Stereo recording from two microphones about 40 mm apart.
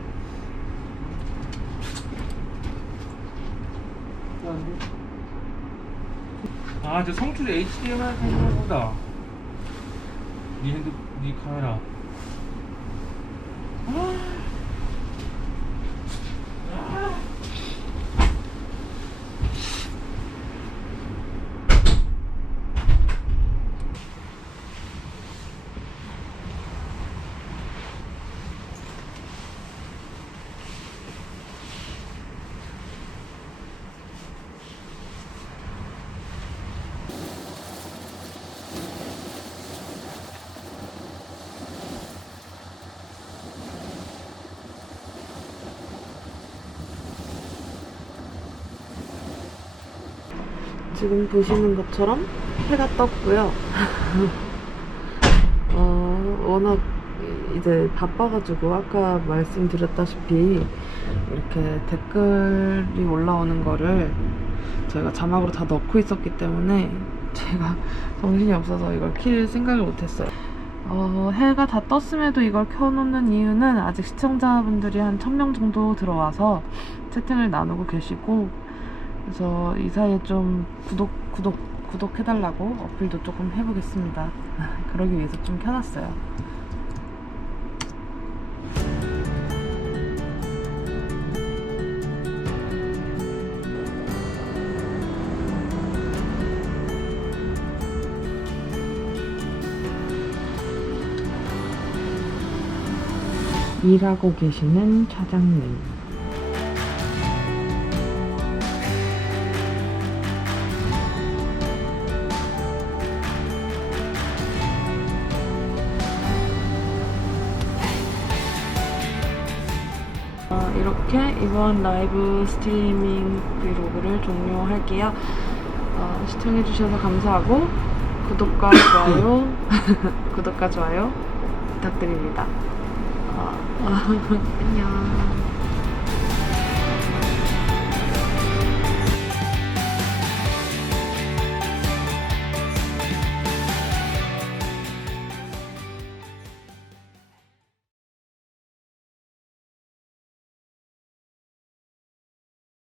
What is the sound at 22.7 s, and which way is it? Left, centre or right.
Vehicle, left.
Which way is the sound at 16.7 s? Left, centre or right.
Left.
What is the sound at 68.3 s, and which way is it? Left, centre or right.
Music, centre.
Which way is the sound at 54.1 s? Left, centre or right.
Centre.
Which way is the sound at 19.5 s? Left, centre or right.
Centre.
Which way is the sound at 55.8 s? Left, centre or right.
Left.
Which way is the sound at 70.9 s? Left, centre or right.
Left.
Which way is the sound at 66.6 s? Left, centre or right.
Left.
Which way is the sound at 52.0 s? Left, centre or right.
Left.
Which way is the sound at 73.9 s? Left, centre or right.
Left.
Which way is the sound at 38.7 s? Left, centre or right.
Centre.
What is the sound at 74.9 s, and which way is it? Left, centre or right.
Speech, centre.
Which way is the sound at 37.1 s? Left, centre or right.
Centre.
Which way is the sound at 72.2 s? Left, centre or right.
Left.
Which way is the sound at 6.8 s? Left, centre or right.
Left.